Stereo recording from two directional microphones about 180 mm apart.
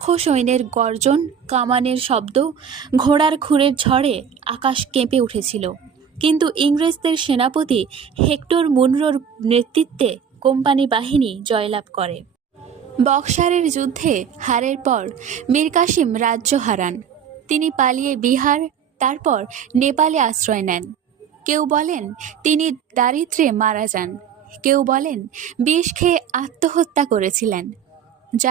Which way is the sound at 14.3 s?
45° right (ahead or behind).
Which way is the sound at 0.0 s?
35° right (ahead or behind).